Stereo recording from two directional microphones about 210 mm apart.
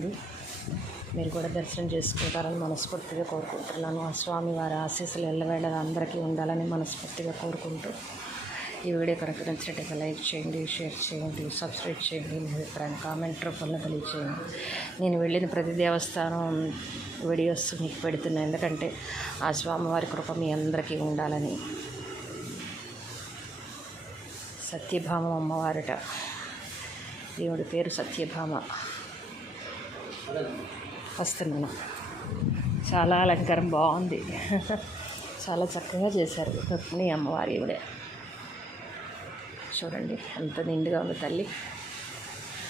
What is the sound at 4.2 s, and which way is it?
A woman's voice, 10° left (ahead or behind).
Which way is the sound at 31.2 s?
30° left (ahead or behind).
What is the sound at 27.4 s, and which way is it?
Speech, 5° left (ahead or behind).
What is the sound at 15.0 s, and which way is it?
Speech, 5° left (ahead or behind).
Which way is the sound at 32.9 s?
30° left (ahead or behind).